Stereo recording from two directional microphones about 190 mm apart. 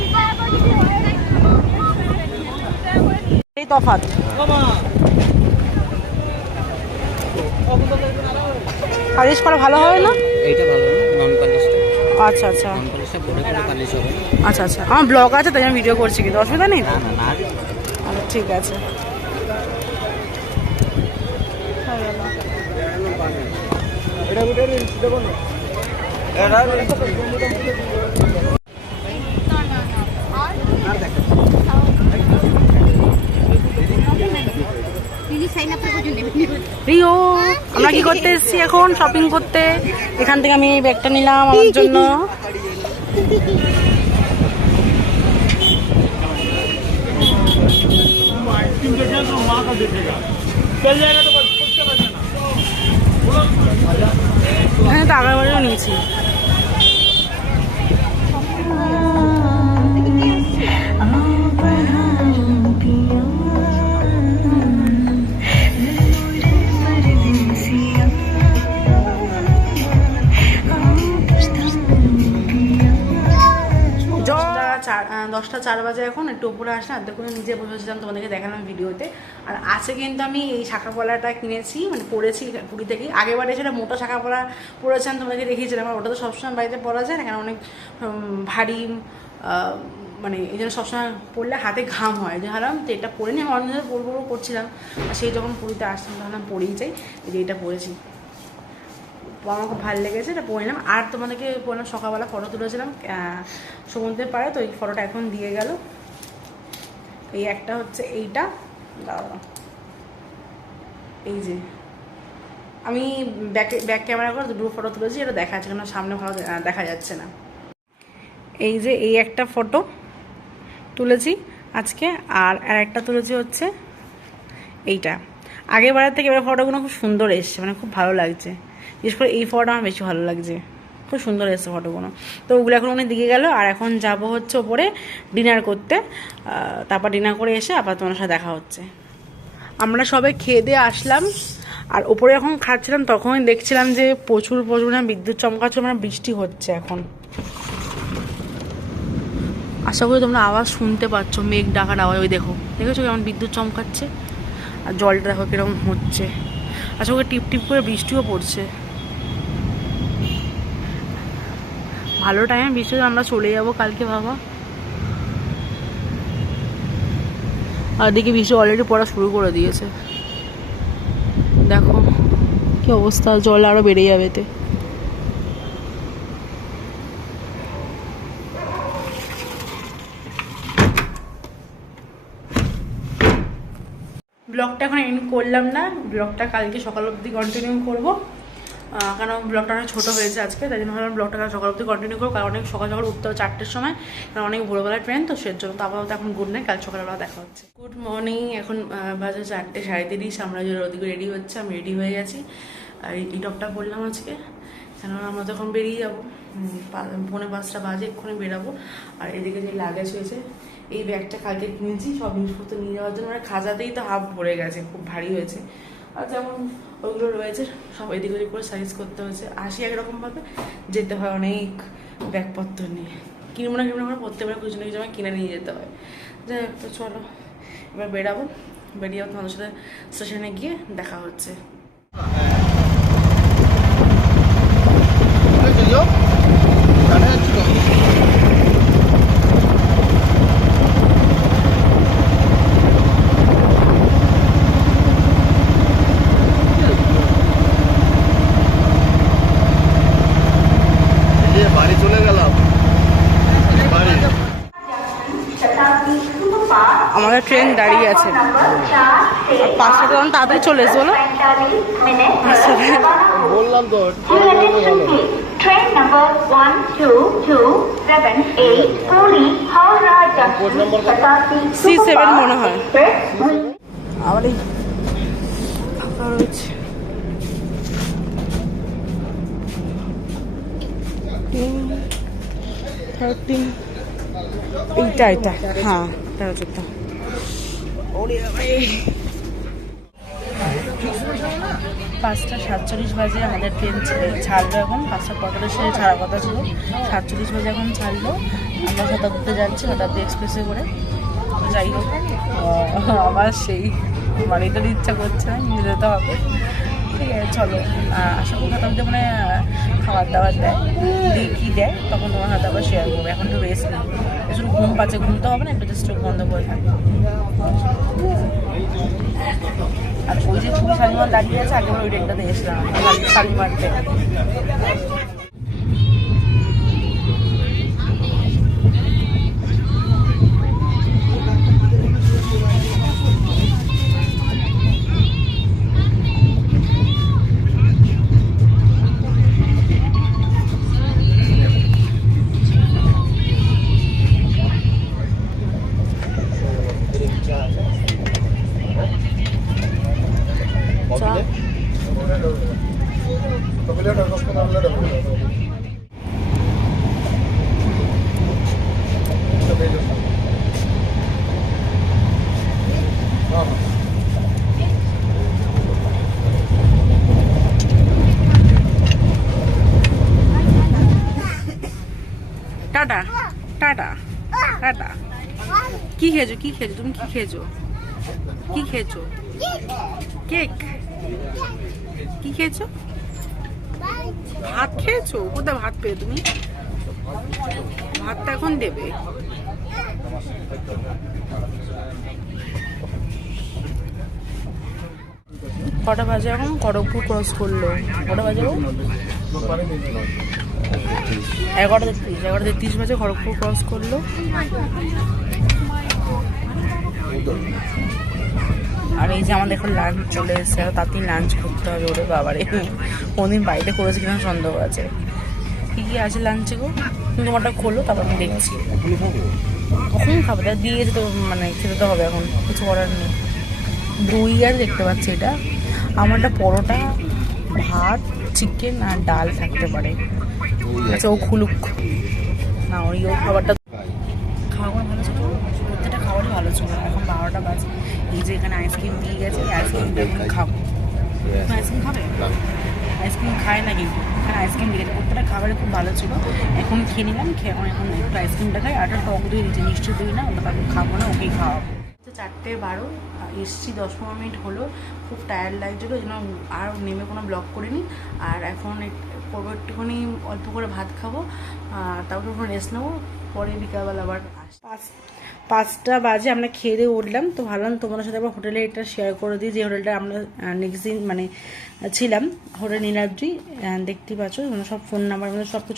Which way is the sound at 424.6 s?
15° left (ahead or behind).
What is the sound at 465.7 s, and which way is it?
A woman's voice, 10° left (ahead or behind).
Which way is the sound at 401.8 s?
5° right (ahead or behind).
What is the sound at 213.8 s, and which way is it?
A woman's voice, 5° left (ahead or behind).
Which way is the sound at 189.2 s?
Centre (ahead or behind).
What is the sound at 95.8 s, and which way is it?
A woman's voice, 5° left (ahead or behind).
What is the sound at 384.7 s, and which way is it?
Speech, 5° right (ahead or behind).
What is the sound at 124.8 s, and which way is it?
Speech, 5° left (ahead or behind).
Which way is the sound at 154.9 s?
15° left (ahead or behind).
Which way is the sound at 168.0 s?
30° left (ahead or behind).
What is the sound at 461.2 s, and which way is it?
A woman's voice, 5° left (ahead or behind).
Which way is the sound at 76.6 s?
5° left (ahead or behind).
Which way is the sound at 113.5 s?
5° left (ahead or behind).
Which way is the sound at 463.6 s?
Centre (ahead or behind).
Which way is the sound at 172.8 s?
40° left (ahead or behind).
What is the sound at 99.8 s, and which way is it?
A woman's voice, 5° left (ahead or behind).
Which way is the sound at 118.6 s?
5° left (ahead or behind).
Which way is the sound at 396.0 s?
5° right (ahead or behind).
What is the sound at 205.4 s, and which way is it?
Speech, centre (ahead or behind).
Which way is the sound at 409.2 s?
5° left (ahead or behind).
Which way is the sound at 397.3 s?
15° left (ahead or behind).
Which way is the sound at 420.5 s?
Centre (ahead or behind).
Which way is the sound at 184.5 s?
Centre (ahead or behind).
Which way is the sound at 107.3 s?
5° left (ahead or behind).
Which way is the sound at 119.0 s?
5° left (ahead or behind).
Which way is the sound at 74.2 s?
15° left (ahead or behind).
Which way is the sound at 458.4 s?
5° left (ahead or behind).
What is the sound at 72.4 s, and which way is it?
Music, 65° left (ahead or behind).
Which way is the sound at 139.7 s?
20° left (ahead or behind).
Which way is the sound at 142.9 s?
10° left (ahead or behind).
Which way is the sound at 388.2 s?
5° right (ahead or behind).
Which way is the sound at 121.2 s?
5° left (ahead or behind).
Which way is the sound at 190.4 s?
5° left (ahead or behind).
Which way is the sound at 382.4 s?
Centre (ahead or behind).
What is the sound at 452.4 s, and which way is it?
A woman's voice, 5° left (ahead or behind).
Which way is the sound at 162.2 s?
15° right (ahead or behind).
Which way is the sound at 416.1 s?
Centre (ahead or behind).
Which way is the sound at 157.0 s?
Centre (ahead or behind).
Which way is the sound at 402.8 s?
10° left (ahead or behind).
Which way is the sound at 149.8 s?
20° left (ahead or behind).